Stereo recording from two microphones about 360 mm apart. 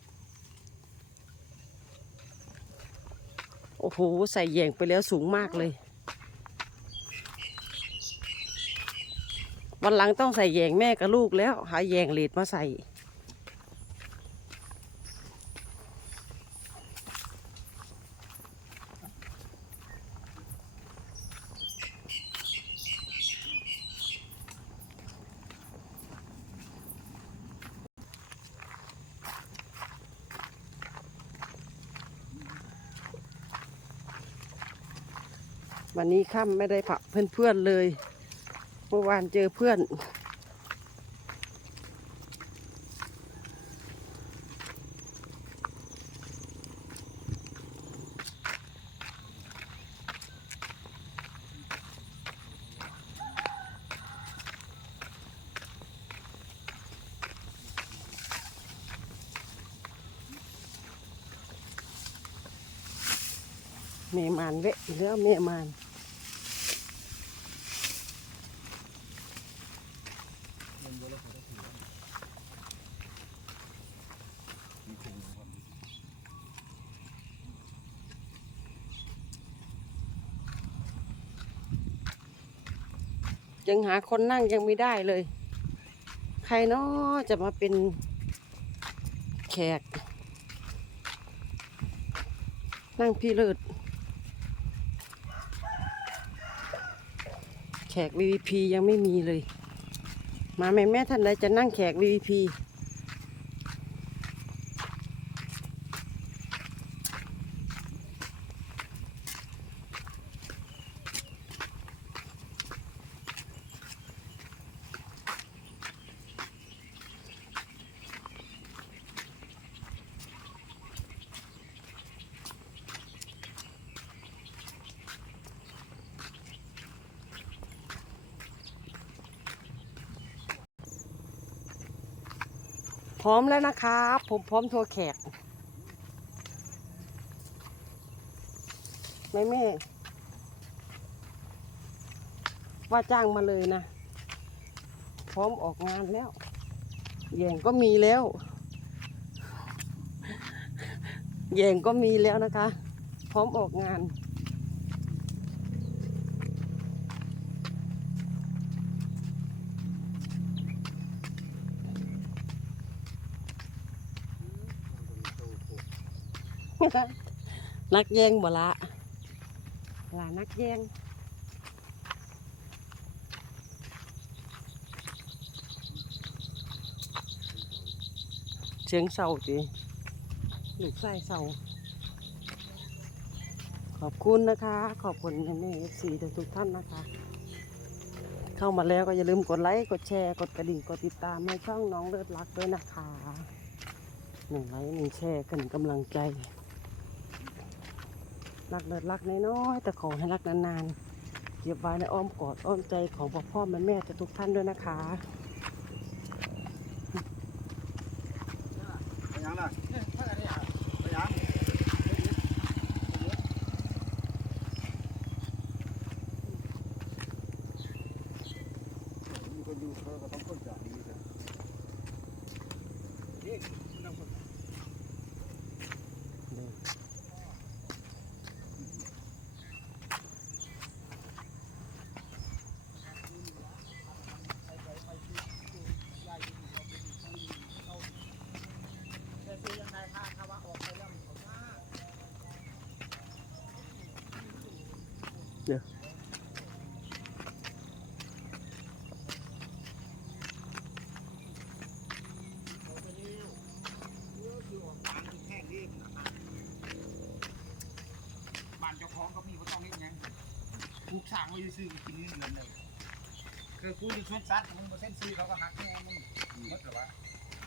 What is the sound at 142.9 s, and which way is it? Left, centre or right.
Speech, centre.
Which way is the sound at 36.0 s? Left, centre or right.
Centre.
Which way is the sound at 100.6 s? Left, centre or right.
Centre.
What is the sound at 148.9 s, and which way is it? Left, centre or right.
Wild animals, centre.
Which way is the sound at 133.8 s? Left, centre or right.
Centre.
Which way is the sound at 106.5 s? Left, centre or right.
Centre.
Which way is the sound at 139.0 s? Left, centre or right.
Centre.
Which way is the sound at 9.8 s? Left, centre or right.
Centre.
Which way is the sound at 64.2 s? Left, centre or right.
Centre.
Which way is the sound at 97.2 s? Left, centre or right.
Centre.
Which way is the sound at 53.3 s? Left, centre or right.
Centre.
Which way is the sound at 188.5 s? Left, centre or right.
Centre.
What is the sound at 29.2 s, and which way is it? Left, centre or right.
Walk, centre.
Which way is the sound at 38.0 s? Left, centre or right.
Centre.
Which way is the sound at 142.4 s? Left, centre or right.
Centre.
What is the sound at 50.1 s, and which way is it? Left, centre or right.
Horse, centre.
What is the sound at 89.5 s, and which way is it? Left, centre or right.
Speech, centre.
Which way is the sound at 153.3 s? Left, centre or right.
Centre.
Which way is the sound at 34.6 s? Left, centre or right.
Centre.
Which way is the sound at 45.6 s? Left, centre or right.
Centre.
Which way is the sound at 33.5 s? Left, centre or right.
Centre.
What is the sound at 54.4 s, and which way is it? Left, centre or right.
Walk, centre.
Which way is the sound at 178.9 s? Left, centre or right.
Centre.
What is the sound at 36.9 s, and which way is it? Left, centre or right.
Speech, centre.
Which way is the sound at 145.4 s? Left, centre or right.
Centre.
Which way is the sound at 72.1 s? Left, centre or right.
Centre.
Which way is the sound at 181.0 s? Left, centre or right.
Centre.